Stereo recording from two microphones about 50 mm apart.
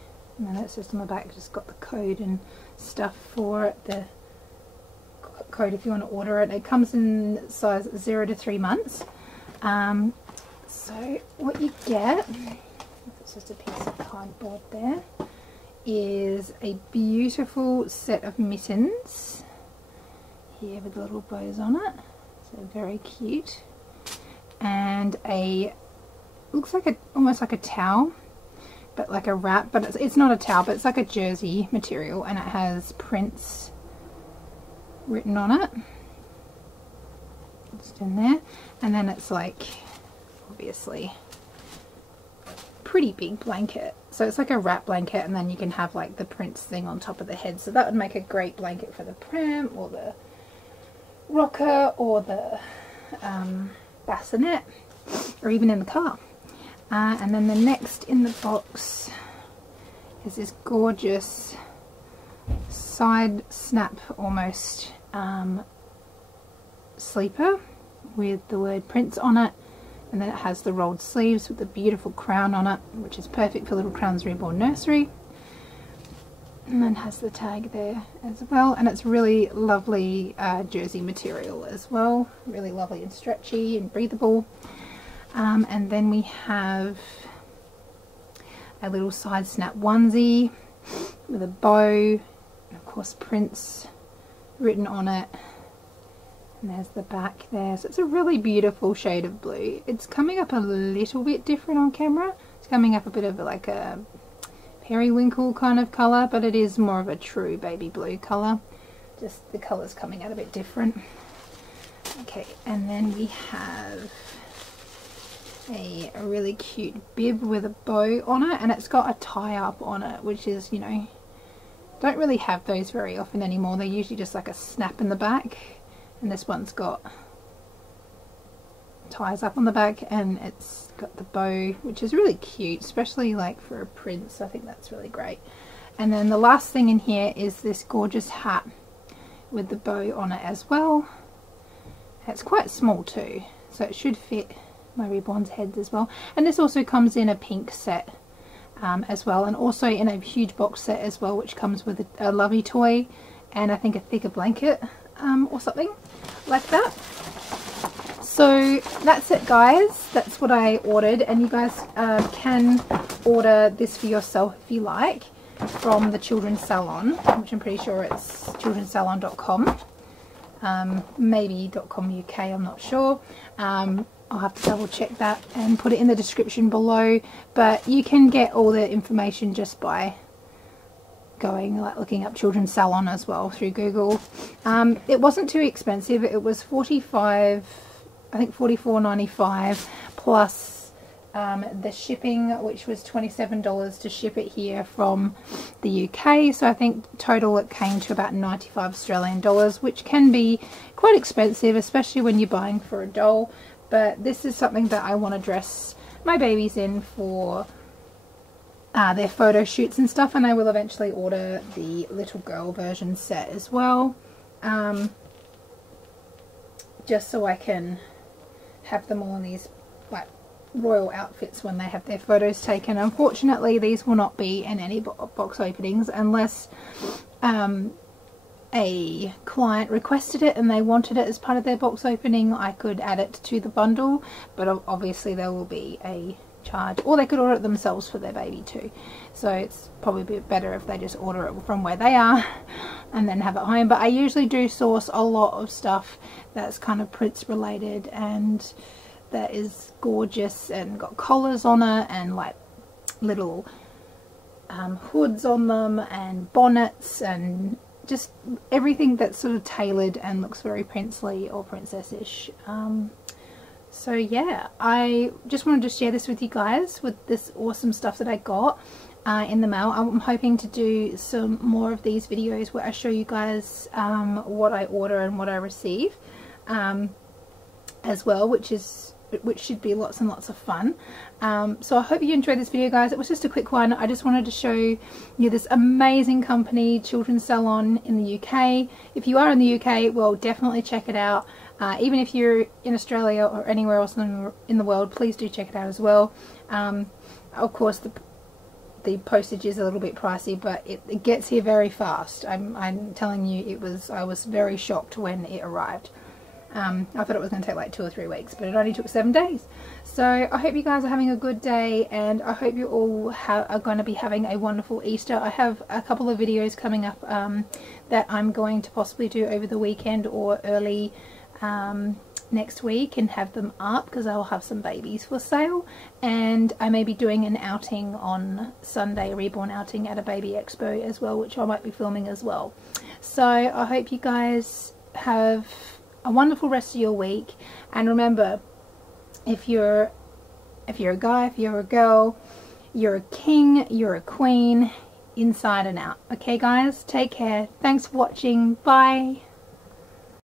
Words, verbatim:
And then it's just on the back, just got the code and stuff for it, the code if you want to order it. It comes in size zero to three months. Um, so what you get, it's just a piece of cardboard there, is a beautiful set of mittens here with little bows on it, so very cute, and a, looks like a, almost like a towel, but like a wrap, but it's, it's not a towel, but it's like a jersey material, and it has Prince written on it, just in there, and then it's like obviously pretty big blanket, so it's like a wrap blanket, and then you can have like the Prince thing on top of the head, so that would make a great blanket for the pram or the rocker or the um, bassinet, or even in the car. Uh, and then the next in the box is this gorgeous side snap almost um, sleeper with the word Prince on it, and then it has the rolled sleeves with the beautiful crown on it, which is perfect for Little Crown's Reborn Nursery, and then has the tag there as well, and it's really lovely uh, jersey material as well, really lovely and stretchy and breathable. Um, and then we have a little side snap onesie with a bow, and of course Prince written on it, and there's the back there. So it's a really beautiful shade of blue. It's coming up a little bit different on camera. It's coming up a bit of like a periwinkle kind of colour, but it is more of a true baby blue colour. Just the colour's coming out a bit different. Okay, and then we have a, a really cute bib with a bow on it, and it's got a tie-up on it, which is, you know, don't really have those very often anymore. They're usually just like a snap in the back, and this one's got ties up on the back, and it's got the bow, which is really cute, especially like for a prince. I think that's really great. And then the last thing in here is this gorgeous hat with the bow on it as well. It's quite small too, so it should fit my reborn's heads as well. And this also comes in a pink set um, as well, and also in a huge box set as well, which comes with a, a lovey toy and I think a thicker blanket um, or something like that. So that's it, guys. That's what I ordered, and you guys uh, can order this for yourself if you like from the Children's Salon, which I'm pretty sure it's children's salon dot com, um, maybe .com U K, I'm not sure. Um, I'll have to double check that and put it in the description below, but you can get all the information just by going, like looking up children's salon as well through Google. Um, it wasn't too expensive. It was forty-five, I think forty-four ninety-five plus um, the shipping, which was twenty-seven dollars to ship it here from the U K. So I think total it came to about ninety-five Australian dollars, which can be quite expensive, especially when you're buying for a doll. But this is something that I want to dress my babies in for Uh, their photo shoots and stuff, and I will eventually order the little girl version set as well, um, just so I can have them all in these like royal outfits when they have their photos taken. Unfortunately, these will not be in any bo box openings unless um, a client requested it and they wanted it as part of their box opening. I could add it to the bundle, but obviously there will be a charge, or they could order it themselves for their baby too. So it's probably better if they just order it from where they are and then have it home. But I usually do source a lot of stuff that's kind of Prince related and that is gorgeous and got collars on it and like little um, hoods on them and bonnets and just everything that's sort of tailored and looks very princely or princessish. Um, So yeah, I just wanted to share this with you guys, with this awesome stuff that I got uh, in the mail. I'm hoping to do some more of these videos where I show you guys um, what I order and what I receive um, as well, which is which should be lots and lots of fun. Um, so I hope you enjoyed this video, guys. It was just a quick one. I just wanted to show you this amazing company, Children's Salon in the U K. If you are in the U K, well, definitely check it out. Uh, even if you're in Australia or anywhere else in the world, please do check it out as well. Um, of course, the the postage is a little bit pricey, but it, it gets here very fast. I'm, I'm telling you, it was I was very shocked when it arrived. Um, I thought it was going to take like two or three weeks, but it only took seven days. So I hope you guys are having a good day, and I hope you all ha are going to be having a wonderful Easter. I have a couple of videos coming up um, that I'm going to possibly do over the weekend or early um, next week and have them up, because I will have some babies for sale, and I may be doing an outing on Sunday, a reborn outing at a baby expo as well, which I might be filming as well. So I hope you guys have a wonderful rest of your week, and remember, if you're if you're a guy, if you're a girl, you're a king, you're a queen, inside and out. Okay guys, take care, thanks for watching, bye.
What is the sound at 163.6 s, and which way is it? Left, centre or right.
Speech, centre.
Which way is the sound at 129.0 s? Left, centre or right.
Centre.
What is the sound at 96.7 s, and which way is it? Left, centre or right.
Speech, centre.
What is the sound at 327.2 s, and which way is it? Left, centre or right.
Speech, left.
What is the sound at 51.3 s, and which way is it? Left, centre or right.
A woman's voice, centre.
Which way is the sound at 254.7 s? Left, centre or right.
Left.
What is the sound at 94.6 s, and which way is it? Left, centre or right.
Speech, centre.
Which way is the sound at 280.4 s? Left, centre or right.
Left.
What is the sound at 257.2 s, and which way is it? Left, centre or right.
A woman's voice, left.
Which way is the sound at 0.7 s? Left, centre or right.
Left.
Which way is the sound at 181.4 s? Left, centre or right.
Left.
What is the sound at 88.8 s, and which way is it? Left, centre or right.
A woman's voice, left.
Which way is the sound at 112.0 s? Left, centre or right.
Centre.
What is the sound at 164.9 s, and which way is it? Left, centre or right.
Speech, centre.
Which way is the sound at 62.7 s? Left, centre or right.
Left.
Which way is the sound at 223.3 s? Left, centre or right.
Left.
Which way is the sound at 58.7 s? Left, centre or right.
Left.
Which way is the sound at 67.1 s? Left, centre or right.
Centre.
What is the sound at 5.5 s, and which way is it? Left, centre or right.
A woman's voice, centre.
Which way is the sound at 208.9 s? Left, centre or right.
Left.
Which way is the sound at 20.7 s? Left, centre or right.
Centre.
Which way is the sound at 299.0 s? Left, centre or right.
Left.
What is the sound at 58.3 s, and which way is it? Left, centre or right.
Speech, centre.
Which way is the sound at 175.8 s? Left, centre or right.
Centre.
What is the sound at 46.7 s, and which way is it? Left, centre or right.
A woman's voice, centre.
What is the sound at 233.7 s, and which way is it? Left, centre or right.
Speech, centre.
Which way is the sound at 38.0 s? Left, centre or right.
Centre.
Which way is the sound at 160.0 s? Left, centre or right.
Centre.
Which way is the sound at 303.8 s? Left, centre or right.
Left.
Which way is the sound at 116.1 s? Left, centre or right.
Centre.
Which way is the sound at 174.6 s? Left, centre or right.
Centre.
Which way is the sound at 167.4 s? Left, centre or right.
Left.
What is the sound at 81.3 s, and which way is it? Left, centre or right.
A woman's voice, centre.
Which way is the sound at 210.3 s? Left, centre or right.
Centre.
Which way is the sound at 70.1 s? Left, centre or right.
Centre.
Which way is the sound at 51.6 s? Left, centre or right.
Centre.